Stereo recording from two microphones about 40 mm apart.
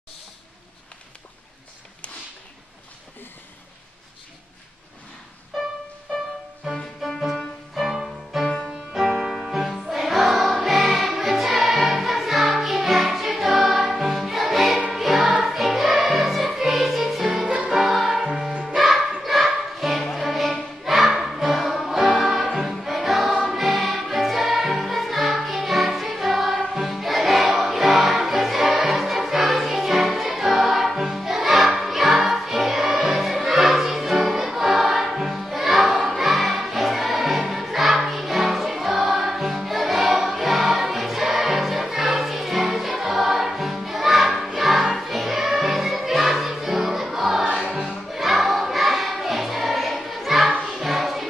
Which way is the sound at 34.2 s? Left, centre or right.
Centre.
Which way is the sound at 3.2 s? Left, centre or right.
Left.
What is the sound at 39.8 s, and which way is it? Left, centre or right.
Music, centre.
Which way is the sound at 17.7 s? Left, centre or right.
Centre.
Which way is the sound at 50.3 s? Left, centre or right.
Centre.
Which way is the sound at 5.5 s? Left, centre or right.
Centre.